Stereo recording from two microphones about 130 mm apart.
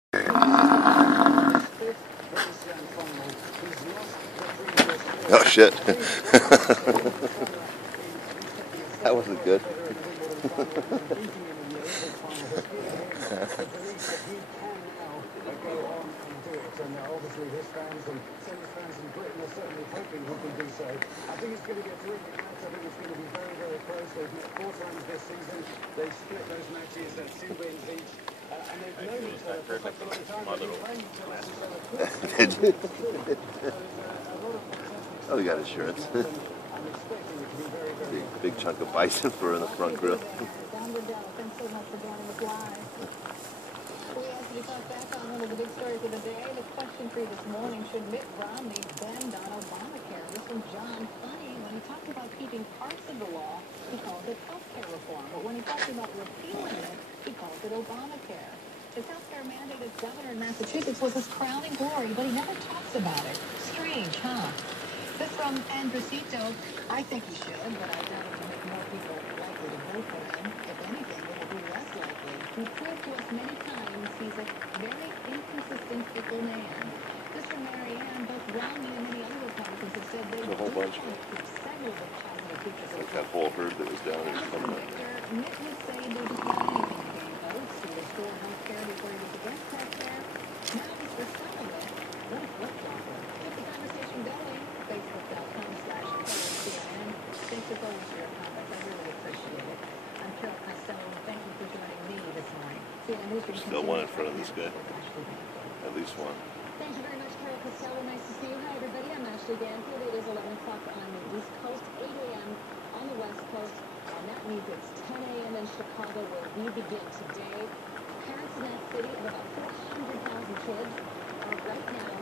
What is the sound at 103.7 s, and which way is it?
Speech, centre (ahead or behind).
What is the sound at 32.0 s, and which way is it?
Speech, 15° left (ahead or behind).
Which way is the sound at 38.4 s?
15° left (ahead or behind).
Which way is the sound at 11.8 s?
10° right (ahead or behind).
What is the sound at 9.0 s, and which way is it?
Speech, 10° left (ahead or behind).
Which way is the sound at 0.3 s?
30° right (ahead or behind).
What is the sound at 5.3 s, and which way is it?
Speech, centre (ahead or behind).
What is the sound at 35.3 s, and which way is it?
Speech, 10° left (ahead or behind).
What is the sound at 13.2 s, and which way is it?
Speech, 15° right (ahead or behind).